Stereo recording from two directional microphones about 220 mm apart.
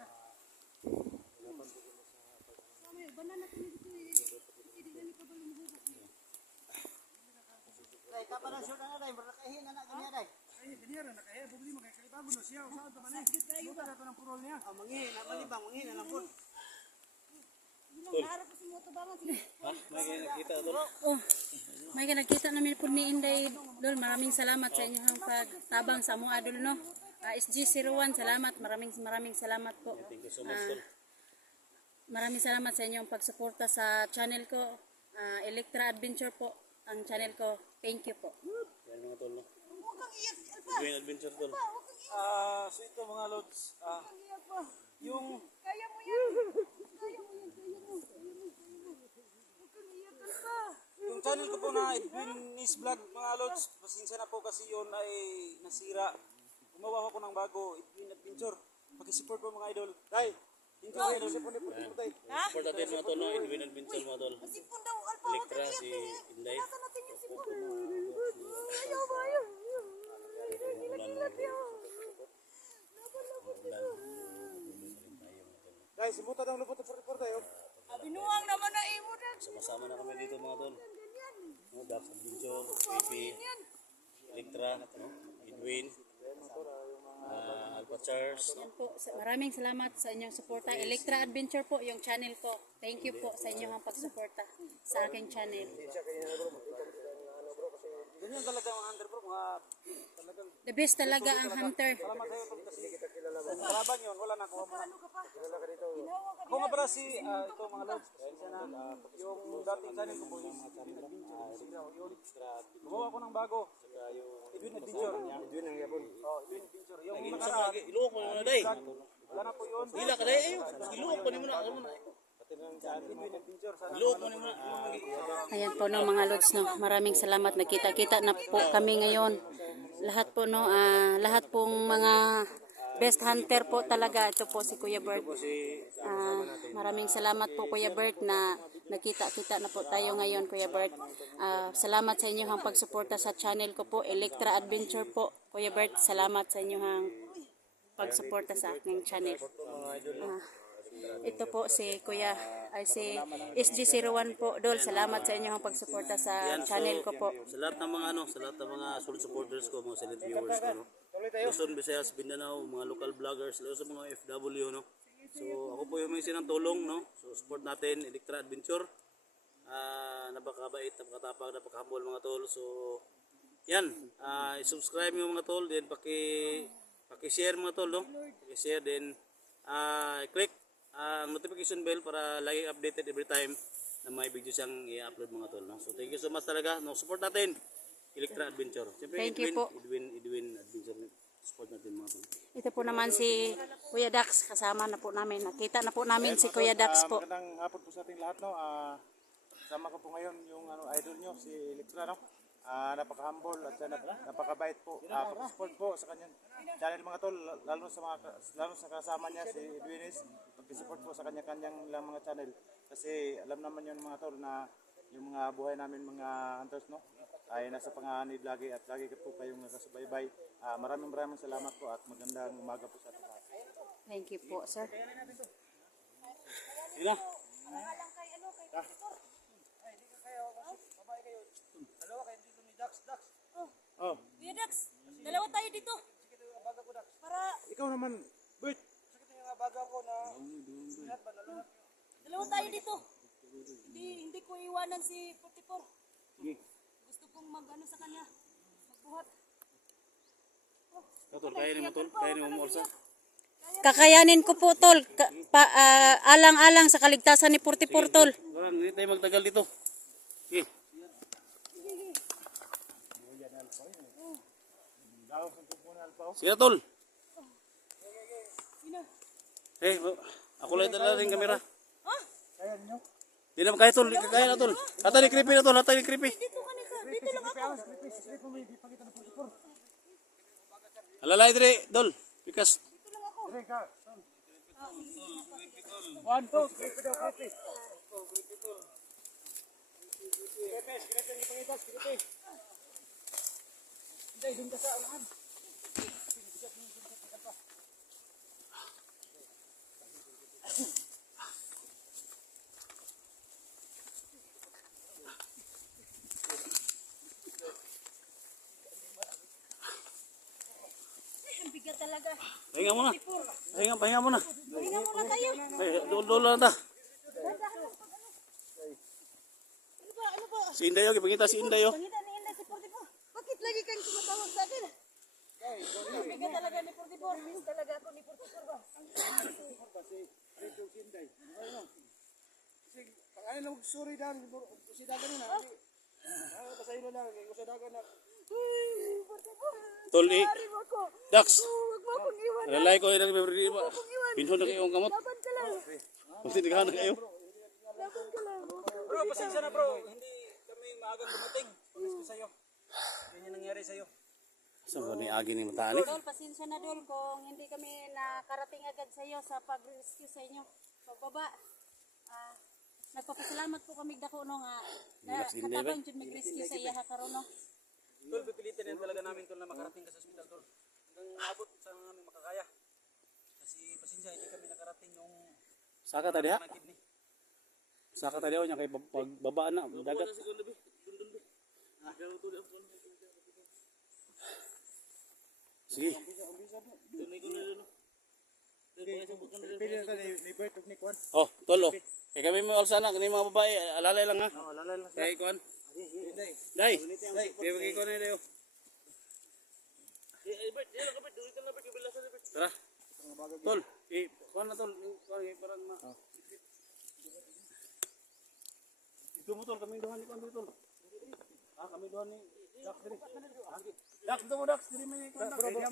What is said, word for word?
Ay, kapan na shoot na rin, barakahin na na ganyan rin. Ay, ganyan rin, nakahe, problema kaya kaibago na siya. Saan naman eh? Buta na ito ng purol niya. Ah, manghihin, namalibang, manghihin na lang po. Harap ko si motobangan. Ha? May nakita ito? Oh, may nakita namin po ni Inday. Dol, maraming salamat sa inyong pagtabang sa mga adol, no? Uh, S G zero one, salamat. Maraming maraming salamat po. Thank you so much, uh, maraming salamat sa inyong pagsuporta sa channel ko. Uh, Electra Adventure po ang channel ko. Thank you po. Yan mga tol, no? Huwag kang iyak, Alpa. Green Adventure, tol. Ah, so ito mga lods. Ah, yung... Kaya mo yan. Kaya mo yan. Kaya mo. Huwag kang iyak, Alpa. Yung channel ko po na Edwin's Vlog, mga lods. Pasensya na po kasi yun ay nasira. Gumawa ko ng bago, Edwin Adventure. Pakisupport po mga idol. Tay, thank you idol. Support natin mga tol, no? Edwin Adventure mga tol. Sipon daw, Alpa. Electra, si Inday. Nasa natin yung sipon. Ayaw ba, ayaw. Ilag-ilag yaw. Laban-laban dito. Guys, simuta daw lupot sa report tayo. Binuang naman na imo na. Sama-sama na kami dito mga tol. Dax Adventure, Baby, Electra, Edwin, uh, Alpha Charles. Yan po. Maraming salamat sa inyong suporta. Electra Adventure po yung channel ko. Thank you po sa inyong pagsuporta sa aking channel. Ganyan talaga ang hunter bro, mga talagang the best talaga ang hunter. Salamat sa iyo kasi kalaban yun, wala na kuha mo. Kilala ka dito. Ako nga pala si uh, ito mga lods, yung dating channel ko po yung gumawa ko ng bago. Edwin Adventure. Edwin ang yapon. Oh, Edwin Adventure. Yung nakaraan, iluok mo na day. Wala na po yun. Hila ka day, iluok mo na muna. Ayan po no mga lods, no, maraming salamat, nagkita-kita na po kami ngayon lahat po, no, uh, lahat pong mga best hunter po talaga. Ito po si Kuya Bert, uh, maraming salamat po Kuya Bert na nagkita-kita na po tayo ngayon Kuya Bert. Uh, salamat sa inyong pagsuporta sa channel ko po, Electra Adventure po Kuya Bert. Salamat sa inyong pagsuporta sa aking channel. uh, Ito po si Kuya, ay si S G zero one po. Dol, salamat sa inyong pagsuporta sa yan, channel so, ko po. Sa lahat ng mga ano, sa lahat ng mga solid supporters ko, mga silent viewers ko, no. Luzon, Visayas, Mindanao, mga local vloggers, lalo sa mga F W, no. So ako po yung may sinang tulong, no. So support natin Electra Adventure. Ah, uh, napakabait, napakatapang, napakahumble mga tol. So yan, ah uh, subscribe mo mga tol, then paki paki-share mga tol, no. Paki-share, then ah uh, click ang uh, notification bell para lagi updated every time na may video siyang i-upload mga tol, no? So thank you so much talaga, no, support natin Electra Adventure. Siyempre thank Edwin, you po. Edwin, Edwin Adventure, support natin mga tol. Ito po naman si Kuya Dax, kasama na po namin, nakita na po namin si Kuya Dax po. Magandang hapon po sa ating lahat, no. Uh, kasama ko po ngayon yung ano, idol nyo si Electra, no. Uh, napaka-humble at napakabait po. Uh, support po sa kanyang channel mga tol, lalo sa mga lalo sa kasama niya si Edwin. Pag-support po sa kanya-kanyang lang mga channel kasi alam naman yun mga tol na yung mga buhay namin mga hunters, no, ay nasa panganib lagi at lagi po kayong nakasubaybay. Uh, maraming maraming salamat po at magandang umaga po sa ating lahat. Thank you po, sir. Sige na. Mga lang kay ano, kay Pastor. Ay, di ka kayo kasi babae kayo. Dalawa kayo dito ni Dax, Dax. Oh. Oh. Kuya Dax, dalawa tayo dito. Sige tayo ang baga ko, Dax. Para ikaw naman, Bert. Sige tayo ang baga ko na lahat ba nalunod. Dalawa tayo dito. Hindi hindi ko iwanan si forty-four. Sige. Gusto kong mag-ano sa kanya. Magbuhat. Oh. Tol, kaya ni mo tol, kaya ni mo also. Kakayanin ko po tol, pa, uh, alang-alang sa kaligtasan ni forty-four tol. Wala, hindi tayo magtagal dito. Sige. Sige tol. Eh, ako lang dala rin kamera. Ha? Kaya niyo? Di na kaya tol, kaya na tol. Hata ni creepy na tol, hata ni creepy. Dito ka ni ka, dito lang ako. Alalay dire, tol. Because one, two, three, four, five, six. Bigat talaga. Pahinga muna. Pahinga, pahinga muna. Pahinga muna tayo. Ay, dolo na ta. Ano ba? Ano ba? Si Inday, okay, pangita si Inday, oh. Pangita ni Inday si forty-four. Bakit lagi kang tumatawag sa akin? Bigat talaga ni forty-four. Miss talaga ako ni forty-four ba? Si Inday. Pangalan na magsuri dan. Si Dagan na. Ano ba sa ilo lang? Kung sa Dagan na. Tol ni Dax. Lalay ko ina bibiri ba. Pinhon na kayo ang kamot. Kasi digahan na kayo. Bro, pasensya na bro. Hindi kami maagang dumating. Pasensya sa iyo. Yan yung nangyari sa iyo. So, ni agi ni matani. Dol, pasensya na dol kung hindi kami nakarating agad sa iyo sa pag-rescue sa inyo. Pagbaba. Ah, nagpapasalamat po kami dako no nga. Katabang jud mag-rescue sa iya karon no. Tol, pipilitin din talaga namin tol na makarating ka sa ospital tol. Hanggang abot sa namin makakaya. Kasi pasensya hindi kami nakarating nung saka tadi ha. Saka tadi ako niya kay pagbaba na dagat. Sige. Oh, tol oh. Kay kami mo alsa na kani mga babae, alalay lang ha. Oh, alalay lang. Kay kuan. Dai, dai, bibigay ko na dayo. Eh, Bert, yan ka Bert, dito na Bert, bilasan na Bert. Tara. Tol, eh, kuan na tol, kuan parang ma. Dito mo tol, kami duhan ni kuan dito tol. Ah, kami duhan ni Dax diri. Dax dito mo Dax, diri may kuan.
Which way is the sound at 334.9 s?
30° left (ahead or behind).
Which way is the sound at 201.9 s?
Centre (ahead or behind).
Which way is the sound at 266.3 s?
20° right (ahead or behind).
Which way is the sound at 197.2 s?
Centre (ahead or behind).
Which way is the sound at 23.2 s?
50° right (ahead or behind).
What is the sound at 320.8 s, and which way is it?
Speech, 15° left (ahead or behind).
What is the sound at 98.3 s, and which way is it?
Speech, 15° left (ahead or behind).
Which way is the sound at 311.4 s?
40° left (ahead or behind).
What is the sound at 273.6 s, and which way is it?
Speech, 10° left (ahead or behind).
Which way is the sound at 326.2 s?
15° left (ahead or behind).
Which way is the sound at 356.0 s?
15° left (ahead or behind).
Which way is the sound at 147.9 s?
40° right (ahead or behind).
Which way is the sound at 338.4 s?
25° right (ahead or behind).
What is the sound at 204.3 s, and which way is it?
Speech, centre (ahead or behind).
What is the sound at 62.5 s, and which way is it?
A man's voice, 40° left (ahead or behind).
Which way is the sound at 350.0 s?
20° left (ahead or behind).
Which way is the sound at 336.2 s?
45° right (ahead or behind).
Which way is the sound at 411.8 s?
20° left (ahead or behind).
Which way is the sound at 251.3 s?
45° right (ahead or behind).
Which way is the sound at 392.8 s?
25° right (ahead or behind).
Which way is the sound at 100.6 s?
45° right (ahead or behind).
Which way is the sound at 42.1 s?
15° left (ahead or behind).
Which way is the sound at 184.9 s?
5° right (ahead or behind).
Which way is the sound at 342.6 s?
30° left (ahead or behind).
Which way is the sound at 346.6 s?
30° left (ahead or behind).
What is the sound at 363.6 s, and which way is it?
Speech, 10° left (ahead or behind).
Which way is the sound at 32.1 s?
50° right (ahead or behind).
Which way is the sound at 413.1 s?
10° right (ahead or behind).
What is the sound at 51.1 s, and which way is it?
A man's voice, 15° left (ahead or behind).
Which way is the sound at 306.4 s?
15° left (ahead or behind).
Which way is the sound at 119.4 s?
15° left (ahead or behind).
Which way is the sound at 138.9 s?
15° right (ahead or behind).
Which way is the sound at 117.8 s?
40° left (ahead or behind).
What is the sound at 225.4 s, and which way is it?
Speech, 50° right (ahead or behind).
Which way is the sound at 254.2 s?
Centre (ahead or behind).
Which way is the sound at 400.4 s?
45° right (ahead or behind).